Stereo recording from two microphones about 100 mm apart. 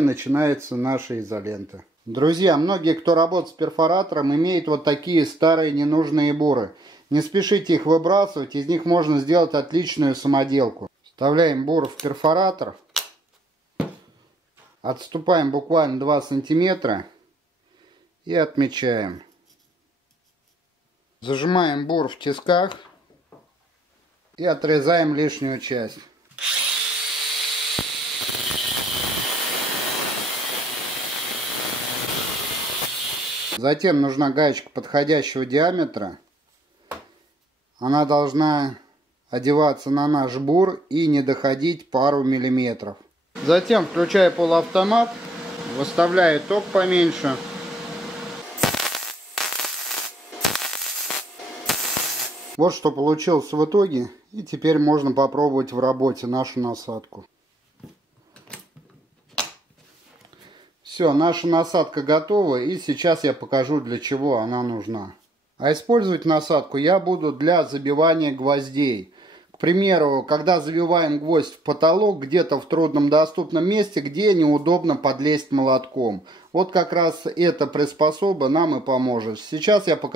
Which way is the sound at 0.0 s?
25° right (ahead or behind).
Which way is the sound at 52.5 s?
35° right (ahead or behind).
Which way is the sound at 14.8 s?
50° right (ahead or behind).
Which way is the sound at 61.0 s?
50° right (ahead or behind).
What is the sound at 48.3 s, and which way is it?
Firecracker, 5° left (ahead or behind).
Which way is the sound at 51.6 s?
Centre (ahead or behind).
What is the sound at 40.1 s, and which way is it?
Speech, 45° right (ahead or behind).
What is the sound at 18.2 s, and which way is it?
Speech, 50° right (ahead or behind).